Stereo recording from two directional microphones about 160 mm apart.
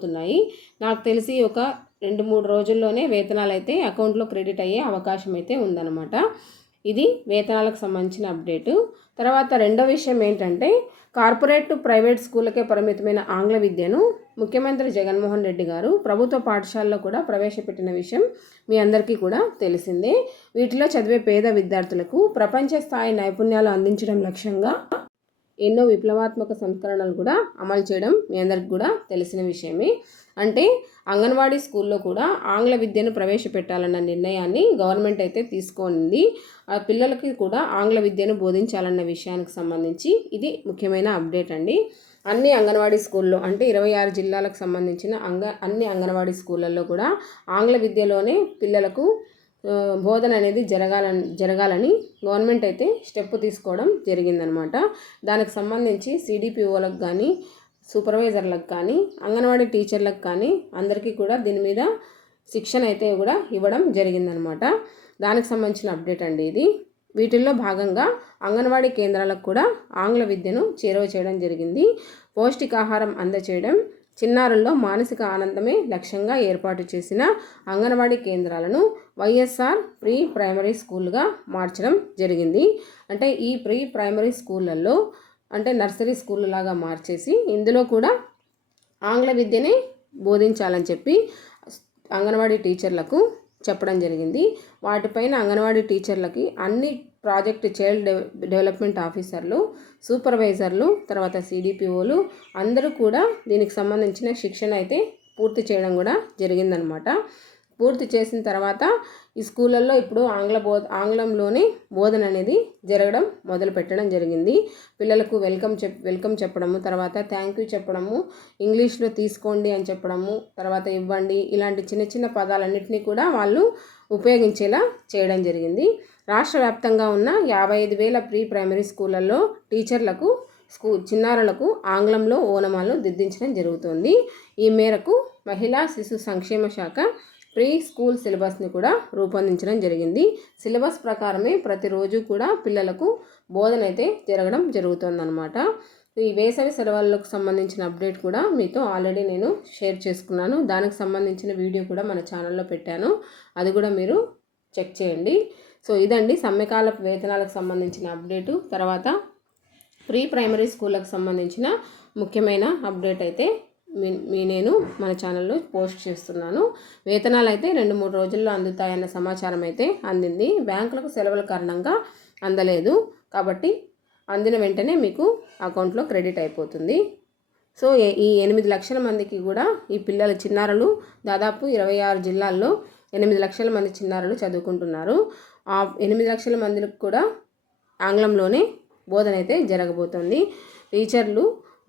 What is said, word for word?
అవుతున్నాయి. నాకు తెలిసి ఒక రెండు మూడు రోజుల్లోనే వేతనాలు అయితే అకౌంట్లో క్రెడిట్ అయ్యే అవకాశం అయితే ఉందన్నమాట. ఇది వేతనాలకు సంబంధించిన అప్డేటు. తర్వాత రెండో విషయం ఏంటంటే కార్పొరేట్ ప్రైవేట్ స్కూళ్ళకే పరిమితమైన ఆంగ్ల విద్యను ముఖ్యమంత్రి జగన్మోహన్ రెడ్డి గారు ప్రభుత్వ పాఠశాలలో కూడా ప్రవేశపెట్టిన విషయం మీ అందరికీ కూడా తెలిసిందే. వీటిలో చదివే పేద విద్యార్థులకు ప్రపంచ స్థాయి నైపుణ్యాలు అందించడం లక్ష్యంగా ఎన్నో విప్లవాత్మక సంస్కరణలు కూడా అమలు చేయడం మీ అందరికి కూడా తెలిసిన విషయమే. అంటే అంగన్వాడీ స్కూల్లో కూడా ఆంగ్ల విద్యను ప్రవేశపెట్టాలన్న నిర్ణయాన్ని గవర్నమెంట్ అయితే తీసుకుంది. ఆ పిల్లలకి కూడా ఆంగ్ల విద్యను బోధించాలన్న విషయానికి సంబంధించి ఇది ముఖ్యమైన అప్డేట్ అండి. అన్ని అంగన్వాడీ స్కూల్లో అంటే ఇరవై ఆరు జిల్లాలకు సంబంధించిన అంగ అన్ని అంగన్వాడీ స్కూళ్ళల్లో కూడా ఆంగ్ల విద్యలోనే పిల్లలకు బోధన అనేది జరగాలని జరగాలని గవర్నమెంట్ అయితే స్టెప్ తీసుకోవడం జరిగిందనమాట. దానికి సంబంధించి సిడిపిఓలకు కానీ సూపర్వైజర్లకు కానీ అంగన్వాడీ టీచర్లకు కానీ అందరికీ కూడా దీని మీద శిక్షణ అయితే కూడా ఇవ్వడం జరిగిందనమాట. దానికి సంబంధించిన అప్డేట్ అండి ఇది. వీటిల్లో భాగంగా అంగన్వాడీ కేంద్రాలకు కూడా ఆంగ్ల విద్యను చేరువ చేయడం జరిగింది. పౌష్టికాహారం అందచేయడం, చిన్నారుల్లో మానసిక ఆనందమే లక్ష్యంగా ఏర్పాటు చేసిన అంగన్వాడీ కేంద్రాలను వైఎస్ఆర్ ప్రీ ప్రైమరీ స్కూల్గా మార్చడం జరిగింది. అంటే ఈ ప్రీ ప్రైమరీ స్కూళ్ళల్లో అంటే నర్సరీ స్కూల్ లాగా మార్చేసి ఇందులో కూడా ఆంగ్ల విద్యని బోధించాలని చెప్పి అంగన్వాడీ టీచర్లకు చెప్పడం జరిగింది. వాటిపైన అంగన్వాడీ టీచర్లకి అన్ని ప్రాజెక్ట్ చైల్డ్ డెవలప్మెంట్ ఆఫీసర్లు, సూపర్వైజర్లు, తర్వాత సిడిపిఓలు అందరూ కూడా దీనికి సంబంధించిన శిక్షణ అయితే పూర్తి చేయడం కూడా జరిగిందనమాట. పూర్తి చేసిన తర్వాత ఈ స్కూళ్ళల్లో ఇప్పుడు ఆంగ్ల బో ఆంగ్లంలోనే బోధన అనేది జరగడం మొదలు పెట్టడం జరిగింది. పిల్లలకు వెల్కమ్ చెప్ వెల్కమ్ చెప్పడము, తర్వాత థ్యాంక్ యూ చెప్పడము, ఇంగ్లీష్లో తీసుకోండి అని చెప్పడము, తర్వాత ఇవ్వండి, ఇలాంటి చిన్న చిన్న పదాలన్నింటినీ కూడా వాళ్ళు ఉపయోగించేలా చేయడం జరిగింది. రాష్ట్ర వ్యాప్తంగా ఉన్న యాభై ఐదు వేల ప్రీ ప్రైమరీ స్కూళ్ళల్లో టీచర్లకు స్కూ చిన్నారులకు ఆంగ్లంలో ఓనమాలు దిద్దించడం జరుగుతుంది. ఈ మేరకు మహిళా శిశు సంక్షేమ శాఖ ప్రీ స్కూల్ సిలబస్ని కూడా రూపొందించడం జరిగింది. సిలబస్ ప్రకారమే ప్రతిరోజు కూడా పిల్లలకు బోధన అయితే జరగడం జరుగుతుందన్నమాట. ఈ వేసవి సెలవులకు సంబంధించిన అప్డేట్ కూడా మీతో ఆల్రెడీ నేను షేర్ చేసుకున్నాను. దానికి సంబంధించిన వీడియో కూడా మన ఛానల్లో పెట్టాను, అది కూడా మీరు చెక్ చేయండి. సో ఇదండి సమ్మెకాల వేతనాలకు సంబంధించిన అప్డేటు. తర్వాత ప్రీ ప్రైమరీ స్కూళ్ళకు సంబంధించిన ముఖ్యమైన అప్డేట్ అయితే మీ నేను మన ఛానల్లో పోస్ట్ చేస్తున్నాను. వేతనాలు అయితే రెండు మూడు రోజుల్లో అందుతాయన్న సమాచారం అయితే అందింది. బ్యాంకులకు సెలవుల కారణంగా అందలేదు కాబట్టి అందిన వెంటనే మీకు అకౌంట్లో క్రెడిట్ అయిపోతుంది. సో ఈ ఎనిమిది లక్షల మందికి కూడా ఈ పిల్లల చిన్నారులు దాదాపు ఇరవై ఆరు జిల్లాల్లో ఎనిమిది లక్షల మంది చిన్నారులు చదువుకుంటున్నారు. ఆ ఎనిమిది లక్షల మందికి కూడా ఆంగ్లంలోనే బోధన అయితే జరగబోతోంది. టీచర్లు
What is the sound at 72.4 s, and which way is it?
A woman's voice, 20° left (ahead or behind).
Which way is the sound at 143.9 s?
30° left (ahead or behind).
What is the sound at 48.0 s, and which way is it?
A woman's voice, 30° left (ahead or behind).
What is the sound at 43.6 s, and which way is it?
Speech, 25° left (ahead or behind).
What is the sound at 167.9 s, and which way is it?
A woman's voice, 30° left (ahead or behind).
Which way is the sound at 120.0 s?
25° left (ahead or behind).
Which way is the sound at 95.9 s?
25° left (ahead or behind).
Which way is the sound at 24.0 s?
25° left (ahead or behind).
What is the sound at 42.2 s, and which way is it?
Speech, 25° left (ahead or behind).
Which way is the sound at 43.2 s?
10° left (ahead or behind).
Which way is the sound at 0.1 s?
35° left (ahead or behind).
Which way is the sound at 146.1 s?
35° left (ahead or behind).